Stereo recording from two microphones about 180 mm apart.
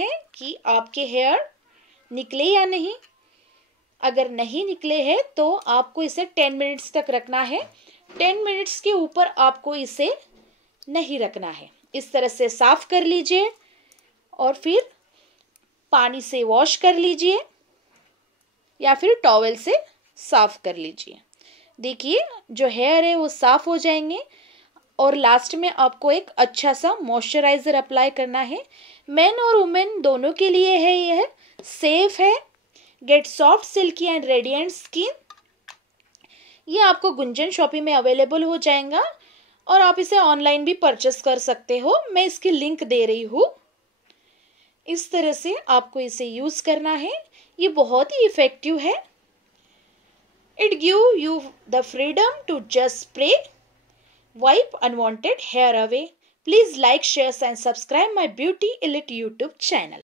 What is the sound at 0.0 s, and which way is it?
A woman's voice, 40° right (ahead or behind).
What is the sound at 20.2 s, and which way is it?
Speech, 35° right (ahead or behind).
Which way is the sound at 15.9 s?
35° right (ahead or behind).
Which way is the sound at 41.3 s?
40° right (ahead or behind).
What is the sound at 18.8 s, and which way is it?
A woman's voice, 30° right (ahead or behind).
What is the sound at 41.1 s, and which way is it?
Speech, 50° right (ahead or behind).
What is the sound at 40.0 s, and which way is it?
A woman's voice, 40° right (ahead or behind).